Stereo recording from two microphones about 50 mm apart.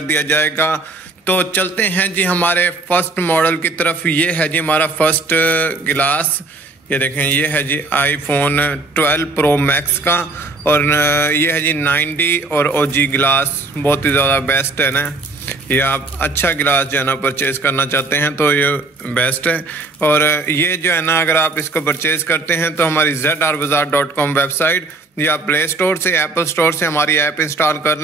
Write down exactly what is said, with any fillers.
दिया जाएगा। तो चलते हैं जी हमारे फर्स्ट मॉडल की तरफ। ये है जी हमारा फर्स्ट गिलास, ये देखें, ये है जी आईफोन ट्वेल्व प्रो मैक्स का, और ये है जी नाइन्टी और ओजी गिलास, बहुत ही ज़्यादा बेस्ट है ना। ये आप अच्छा गिलास जो है ना परचेज़ करना चाहते हैं तो ये बेस्ट है। और ये जो है ना अगर आप इसको परचेज़ करते हैं तो हमारी जेड आर बाजार डॉट कॉम वेबसाइट या प्ले स्टोर से, एप्पल स्टोर से हमारी ऐप इंस्टॉल कर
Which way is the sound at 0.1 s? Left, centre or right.
Left.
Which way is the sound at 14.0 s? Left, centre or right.
Left.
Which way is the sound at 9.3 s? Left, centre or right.
Left.